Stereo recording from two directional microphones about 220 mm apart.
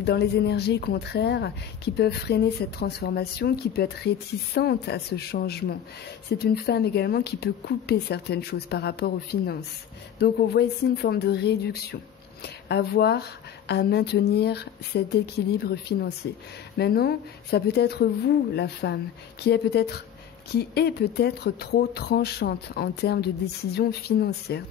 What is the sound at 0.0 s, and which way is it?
Speech, 50° left (ahead or behind).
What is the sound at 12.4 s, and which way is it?
Speech, 45° left (ahead or behind).